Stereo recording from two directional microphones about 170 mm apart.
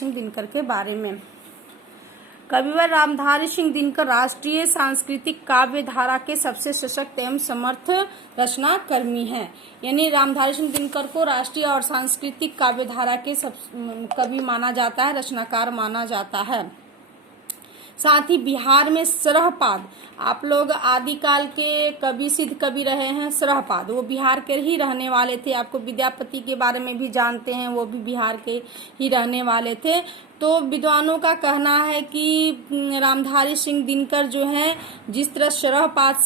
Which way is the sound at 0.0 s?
20° right (ahead or behind).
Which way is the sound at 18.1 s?
30° right (ahead or behind).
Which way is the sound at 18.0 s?
30° right (ahead or behind).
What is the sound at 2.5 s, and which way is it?
A woman's voice, 10° right (ahead or behind).